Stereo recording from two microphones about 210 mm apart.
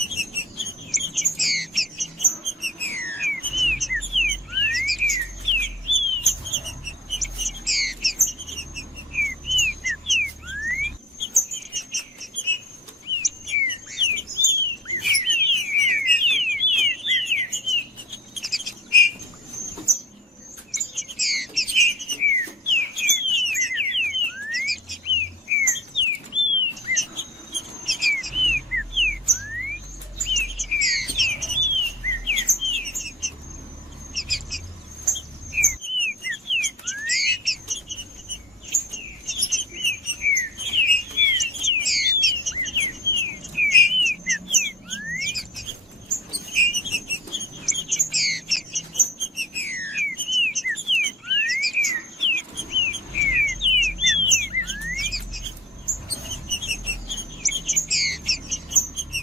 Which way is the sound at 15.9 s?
Centre (ahead or behind).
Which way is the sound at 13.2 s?
Centre (ahead or behind).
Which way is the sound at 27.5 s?
Centre (ahead or behind).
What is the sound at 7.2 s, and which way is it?
Bird, centre (ahead or behind).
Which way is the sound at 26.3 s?
25° left (ahead or behind).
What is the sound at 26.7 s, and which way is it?
Bird, centre (ahead or behind).